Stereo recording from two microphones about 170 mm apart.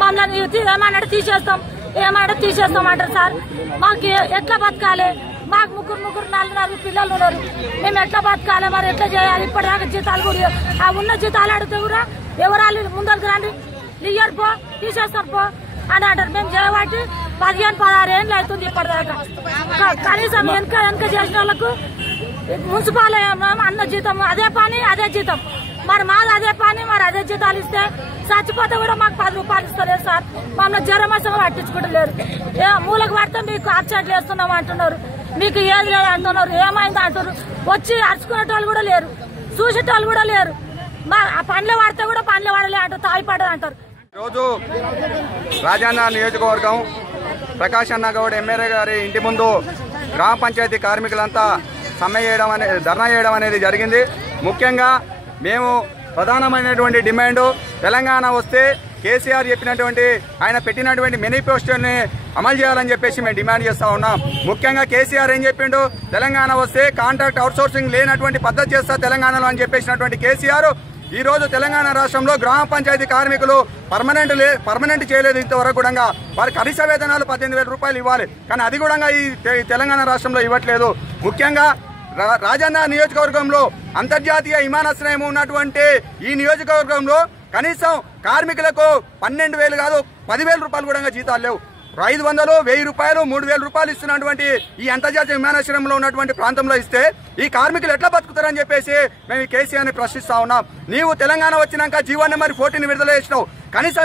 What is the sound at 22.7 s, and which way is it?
A woman's voice, 10° left (ahead or behind).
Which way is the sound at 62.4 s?
5° left (ahead or behind).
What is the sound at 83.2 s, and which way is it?
A man's voice, centre (ahead or behind).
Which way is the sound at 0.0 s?
Centre (ahead or behind).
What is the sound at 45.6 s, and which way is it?
A man's voice, 10° left (ahead or behind).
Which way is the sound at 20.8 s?
15° left (ahead or behind).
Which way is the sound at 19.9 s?
10° left (ahead or behind).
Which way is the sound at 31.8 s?
15° left (ahead or behind).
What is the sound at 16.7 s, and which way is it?
A woman's voice, 20° left (ahead or behind).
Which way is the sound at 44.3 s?
5° left (ahead or behind).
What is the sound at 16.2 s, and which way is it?
Speech, centre (ahead or behind).